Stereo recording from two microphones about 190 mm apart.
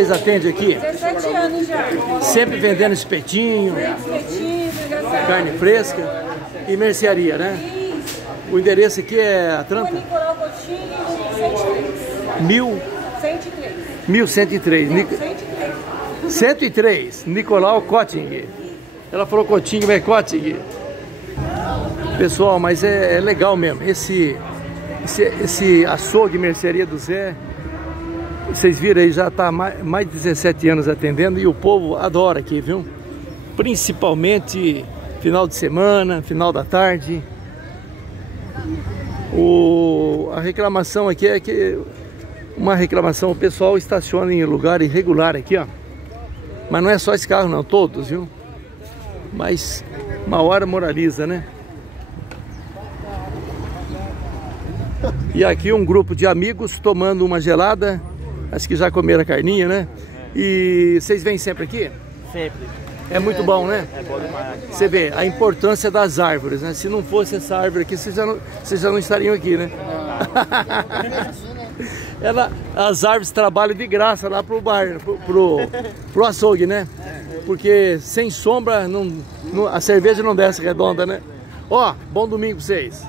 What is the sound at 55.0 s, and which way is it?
Speech, 10° right (ahead or behind).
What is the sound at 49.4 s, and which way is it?
Speech, 25° right (ahead or behind).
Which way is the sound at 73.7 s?
10° right (ahead or behind).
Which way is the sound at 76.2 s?
20° right (ahead or behind).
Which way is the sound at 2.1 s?
20° right (ahead or behind).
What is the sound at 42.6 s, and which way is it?
Speech, 15° right (ahead or behind).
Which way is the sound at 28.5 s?
10° right (ahead or behind).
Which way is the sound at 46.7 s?
20° right (ahead or behind).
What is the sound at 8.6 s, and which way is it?
Speech, 20° right (ahead or behind).